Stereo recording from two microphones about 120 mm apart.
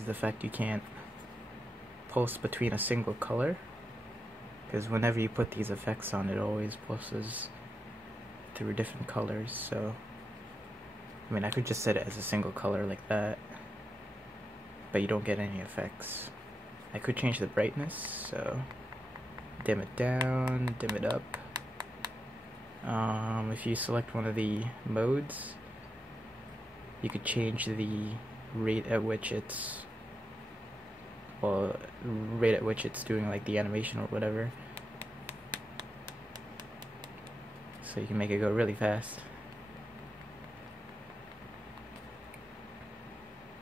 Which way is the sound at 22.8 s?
10° right (ahead or behind).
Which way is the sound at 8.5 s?
15° right (ahead or behind).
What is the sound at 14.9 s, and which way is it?
Speech, 10° right (ahead or behind).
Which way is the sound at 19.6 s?
10° right (ahead or behind).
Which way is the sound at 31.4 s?
15° right (ahead or behind).